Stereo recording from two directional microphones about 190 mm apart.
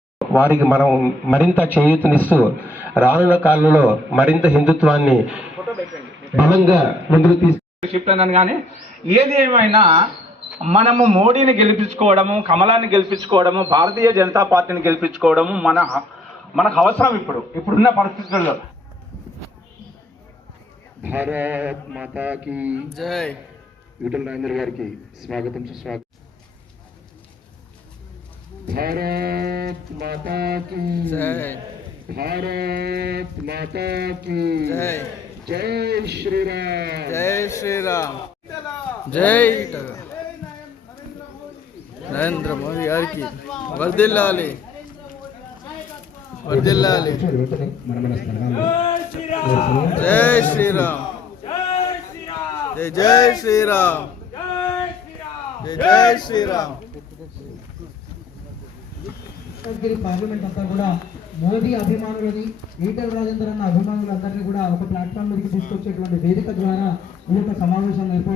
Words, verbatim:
వారికి మనం మరింత చేయూతనిస్తూ రానున్న కాలంలో మరింత హిందుత్వాన్ని బలంగా ముందుకు తీసుకు చెప్తున్నాను. కానీ ఏది ఏమైనా మనము మోడీని గెలిపించుకోవడము, కమలాన్ని గెలిపించుకోవడము, భారతీయ జనతా పార్టీని గెలిపించుకోవడము మన మనకు అవసరం ఇప్పుడు ఇప్పుడున్న పరిస్థితుల్లో. భారత్ మాతాకి జై. ఈటల రాజేందర్ గారికి స్వాగతం సుస్వాగతం. భారత్ మాతాకి జై. భారత్ మాతాకి జై. జై శ్రీరామ్. జై శ్రీరామ్. జై నరేంద్ర మోదీ గారికి వర్ధిల్లాలి వర్ధిల్లాలి. జై శ్రీరామ్. జై జై శ్రీరామ్. జై జై శ్రీరామ్. పార్లమెంట్ అంతా కూడా మోదీ అభిమానులని, ఈటల రాజేందర్ అన్న అభిమానులందరినీ కూడా ఒక ప్లాట్ఫామ్ మీదకి తీసుకొచ్చేటువంటి వేదిక ద్వారా ఈ యొక్క సమావేశం ఏర్పాటు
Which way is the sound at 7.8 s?
30° right (ahead or behind).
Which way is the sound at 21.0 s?
10° right (ahead or behind).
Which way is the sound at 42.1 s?
10° left (ahead or behind).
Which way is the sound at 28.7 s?
50° right (ahead or behind).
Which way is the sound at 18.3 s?
10° left (ahead or behind).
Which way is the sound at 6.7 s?
10° right (ahead or behind).